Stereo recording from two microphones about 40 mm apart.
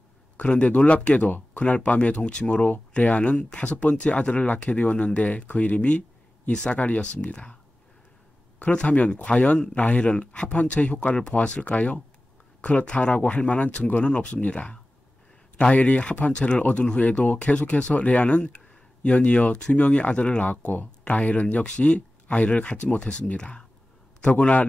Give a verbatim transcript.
그런데 놀랍게도 그날 밤의 동침으로 레아는 다섯 번째 아들을 낳게 되었는데 그 이름이 이사갈이었습니다. 그렇다면 과연 라헬은 합한체의 효과를 보았을까요? 그렇다라고 할 만한 증거는 없습니다. 라헬이 합한체를 얻은 후에도 계속해서 레아는 연이어 두 명의 아들을 낳았고 라헬은 역시 아이를 갖지 못했습니다. 더구나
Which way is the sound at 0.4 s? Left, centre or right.
Left.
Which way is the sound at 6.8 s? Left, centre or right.
Left.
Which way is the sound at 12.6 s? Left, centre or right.
Left.